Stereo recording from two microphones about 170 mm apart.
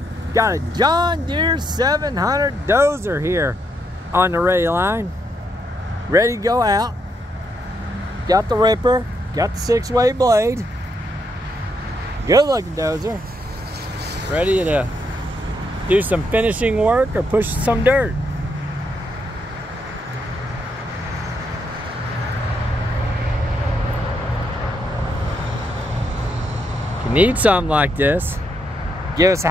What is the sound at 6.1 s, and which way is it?
Speech, 20° right (ahead or behind).